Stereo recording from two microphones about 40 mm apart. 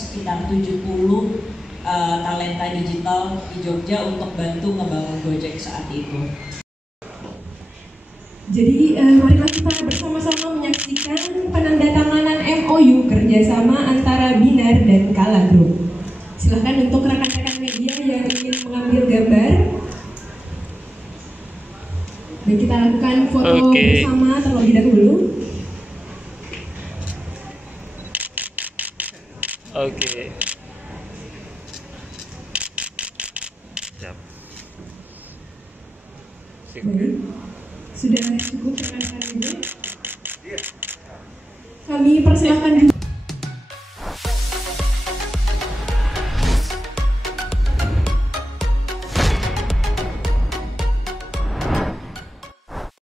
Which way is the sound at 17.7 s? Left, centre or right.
Right.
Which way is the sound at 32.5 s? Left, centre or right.
Right.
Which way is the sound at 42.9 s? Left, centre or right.
Centre.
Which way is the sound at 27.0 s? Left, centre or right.
Right.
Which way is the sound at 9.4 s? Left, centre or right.
Right.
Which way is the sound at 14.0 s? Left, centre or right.
Right.